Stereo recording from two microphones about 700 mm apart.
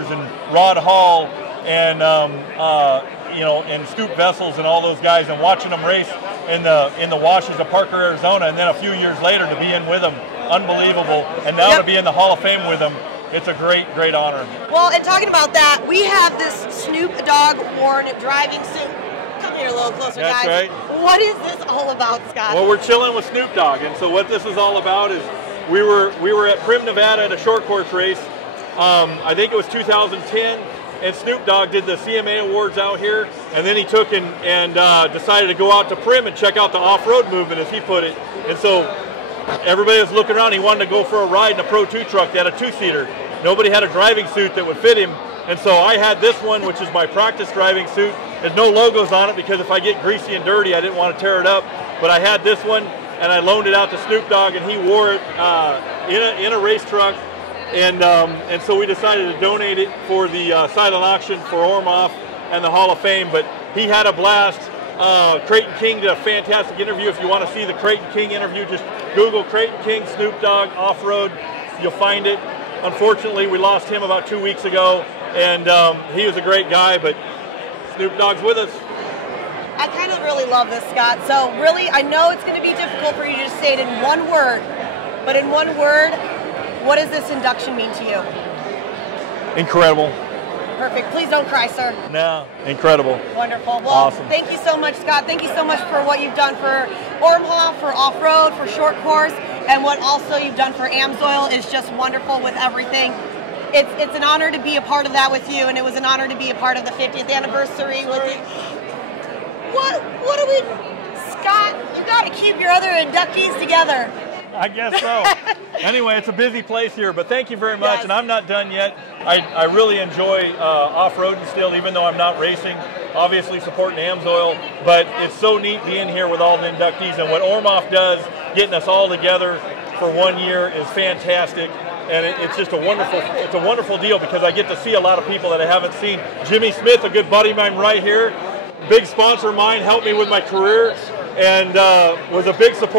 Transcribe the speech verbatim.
And Rod Hall and um, uh, you know, and Scoop Vessels and all those guys, and watching them race in the in the washes of Parker, Arizona, and then a few years later to be in with them, unbelievable. And now yep. to be in the Hall of Fame with them, it's a great, great honor. Well, and talking about that, we have this Snoop Dogg worn driving suit. Come here a little closer, That's guys. Right. What is this all about, Scott? Well, we're chilling with Snoop Dogg, and so what this is all about is we were we were at Primm, Nevada at a short course race. Um, I think it was two thousand ten. And Snoop Dogg did the C M A Awards out here, and then he took and, and uh, decided to go out to Primm and check out the off-road movement, as he put it. And so everybody was looking around. He wanted to go for a ride in a Pro two truck. They had a two-seater. Nobody had a driving suit that would fit him. And so I had this one, which is my practice driving suit. There's no logos on it because if I get greasy and dirty, I didn't want to tear it up. But I had this one, and I loaned it out to Snoop Dogg, and he wore it uh, in, a, in a race truck. And, um, and so we decided to donate it for the uh, silent auction for Ormoff and the Hall of Fame. But he had a blast. Uh, Creighton King did a fantastic interview. If you want to see the Creighton King interview, just Google Creighton King Snoop Dogg off-road. You'll find it. Unfortunately, we lost him about two weeks ago, and um, he was a great guy, but Snoop Dogg's with us. I kind of really love this, Scott. So really, I know it's going to be difficult for you to say it in one word, but in one word, what does this induction mean to you? Incredible. Perfect. Please don't cry, sir. No, incredible. Wonderful. Well, awesome. Thank you so much, Scott. Thank you so much for what you've done for Ormoff, for off-road, for short course, and what also you've done for AMSOIL is just wonderful with everything. It's, it's an honor to be a part of that with you, and it was an honor to be a part of the fiftieth anniversary with you. What, what are we, Scott, you got to keep your other inductees together. I guess so. Anyway, it's a busy place here, but thank you very much, yes. And I'm not done yet. I, I really enjoy uh, off-roading still, even though I'm not racing, obviously supporting AMSOIL, but it's so neat being here with all the inductees, and what Ormoff does, getting us all together for one year is fantastic, and it, it's just a wonderful, it's a wonderful deal because I get to see a lot of people that I haven't seen. Jimmy Smith, a good buddy of mine right here, big sponsor of mine, helped me with my career, and uh, was a big supporter.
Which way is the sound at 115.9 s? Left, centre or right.
Right.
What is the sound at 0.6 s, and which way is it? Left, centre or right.
A man's voice, right.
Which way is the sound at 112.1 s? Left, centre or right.
Left.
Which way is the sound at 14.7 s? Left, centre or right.
Left.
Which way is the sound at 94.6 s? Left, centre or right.
Left.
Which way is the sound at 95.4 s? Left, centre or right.
Left.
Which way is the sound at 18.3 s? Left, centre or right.
Left.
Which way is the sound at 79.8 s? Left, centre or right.
Left.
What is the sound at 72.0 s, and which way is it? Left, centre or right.
A man's voice, right.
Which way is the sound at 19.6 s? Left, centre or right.
Left.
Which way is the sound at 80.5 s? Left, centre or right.
Left.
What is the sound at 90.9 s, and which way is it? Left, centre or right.
Speech, left.